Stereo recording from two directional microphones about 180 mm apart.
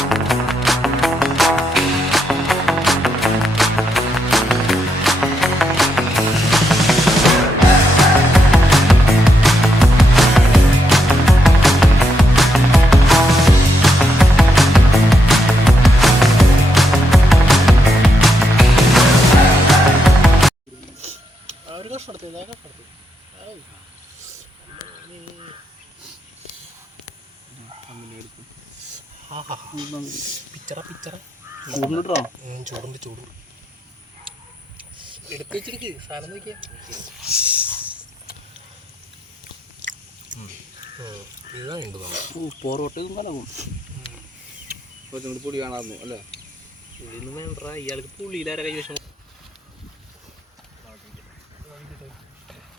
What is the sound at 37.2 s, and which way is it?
Hiss, 5° right (ahead or behind).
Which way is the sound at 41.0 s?
25° right (ahead or behind).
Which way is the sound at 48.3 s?
Centre (ahead or behind).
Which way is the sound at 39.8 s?
90° right.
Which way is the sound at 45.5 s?
25° right (ahead or behind).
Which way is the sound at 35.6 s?
25° right (ahead or behind).